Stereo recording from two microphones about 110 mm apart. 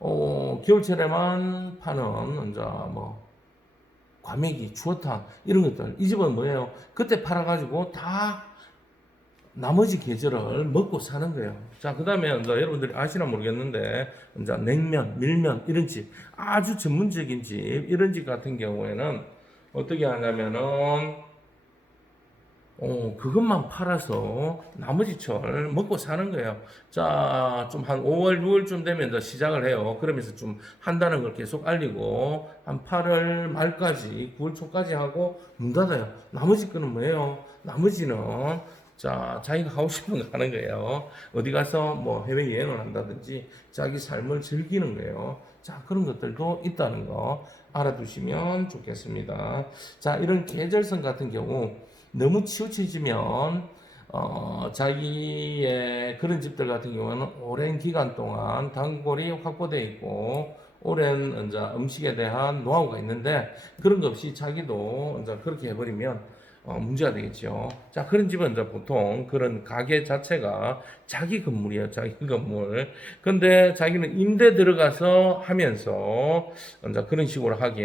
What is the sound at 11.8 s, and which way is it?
A man's voice, 5° left (ahead or behind).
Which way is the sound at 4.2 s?
30° left (ahead or behind).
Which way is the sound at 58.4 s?
35° left (ahead or behind).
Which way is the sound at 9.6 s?
30° left (ahead or behind).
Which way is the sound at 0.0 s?
35° left (ahead or behind).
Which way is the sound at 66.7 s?
5° left (ahead or behind).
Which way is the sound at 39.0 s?
10° left (ahead or behind).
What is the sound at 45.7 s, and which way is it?
Mantra, 30° left (ahead or behind).